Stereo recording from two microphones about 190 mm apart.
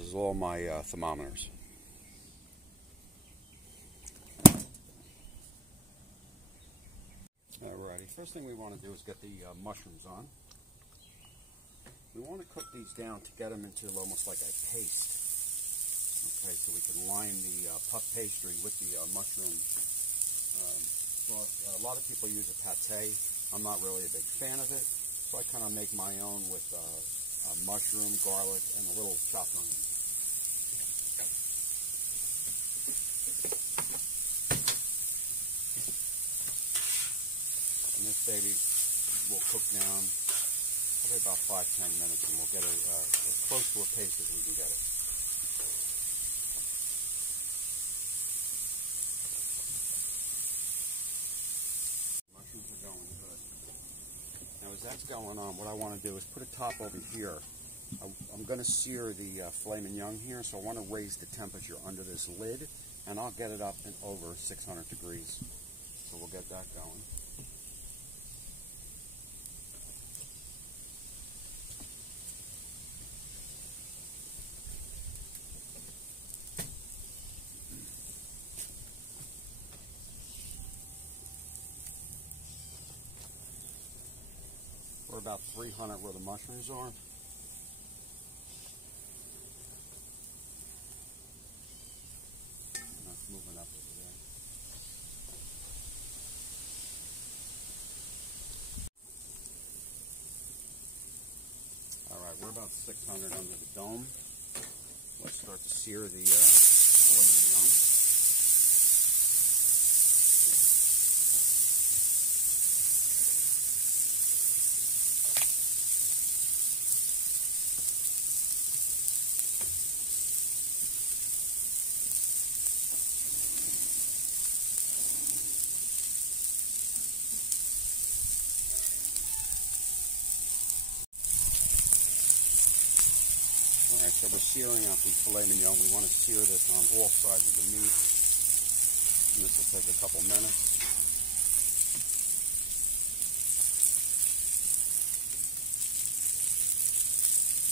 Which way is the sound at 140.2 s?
Centre (ahead or behind).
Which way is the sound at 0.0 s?
Centre (ahead or behind).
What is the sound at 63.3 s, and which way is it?
Speech, 15° right (ahead or behind).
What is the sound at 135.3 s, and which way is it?
Speech, 10° right (ahead or behind).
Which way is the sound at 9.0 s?
15° right (ahead or behind).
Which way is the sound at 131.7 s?
Centre (ahead or behind).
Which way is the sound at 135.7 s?
Centre (ahead or behind).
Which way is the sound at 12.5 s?
10° right (ahead or behind).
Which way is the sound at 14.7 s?
10° right (ahead or behind).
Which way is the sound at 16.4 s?
5° right (ahead or behind).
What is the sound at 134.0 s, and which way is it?
Speech, 40° right (ahead or behind).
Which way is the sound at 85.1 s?
25° right (ahead or behind).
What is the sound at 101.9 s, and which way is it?
Snake, 10° right (ahead or behind).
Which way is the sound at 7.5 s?
45° right (ahead or behind).